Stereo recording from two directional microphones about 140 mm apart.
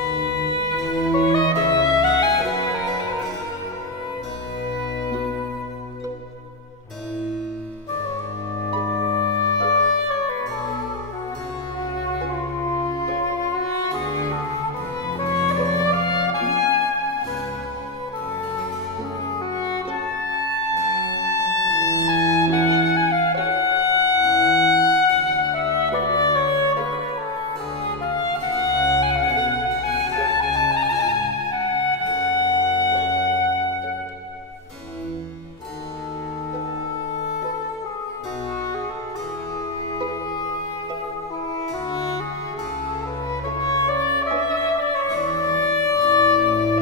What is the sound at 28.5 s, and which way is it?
Music, 25° left (ahead or behind).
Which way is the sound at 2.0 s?
25° left (ahead or behind).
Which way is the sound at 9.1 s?
30° left (ahead or behind).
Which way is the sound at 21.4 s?
25° left (ahead or behind).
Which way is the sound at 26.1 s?
25° left (ahead or behind).